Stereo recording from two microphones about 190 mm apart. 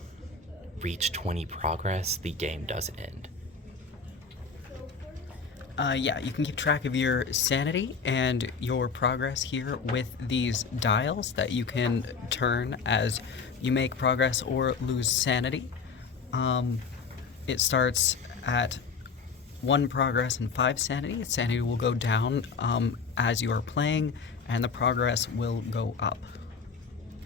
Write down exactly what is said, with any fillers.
reach twenty progress, the game does end. Uh, yeah, you can keep track of your sanity and your progress here with these dials that you can turn as you make progress or lose sanity. Um, it starts at one progress and five sanity. Sanity will go down um, as you are playing, and the progress will go up.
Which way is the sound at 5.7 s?
70° left (ahead or behind).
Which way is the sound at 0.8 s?
35° right (ahead or behind).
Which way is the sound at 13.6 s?
75° left (ahead or behind).